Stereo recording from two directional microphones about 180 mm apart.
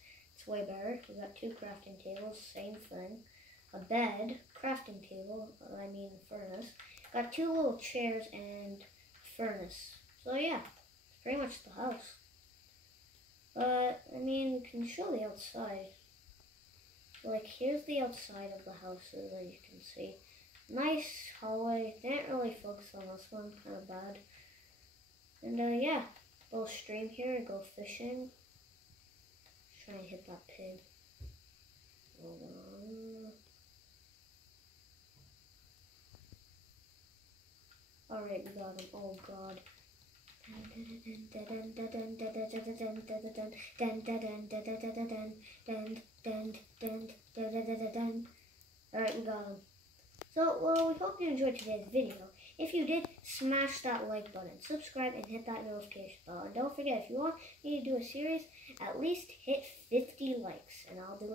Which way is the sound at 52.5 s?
40° right (ahead or behind).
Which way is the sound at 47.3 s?
40° right (ahead or behind).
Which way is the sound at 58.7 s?
40° right (ahead or behind).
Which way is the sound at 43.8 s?
40° right (ahead or behind).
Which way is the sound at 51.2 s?
40° right (ahead or behind).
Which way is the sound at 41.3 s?
40° right (ahead or behind).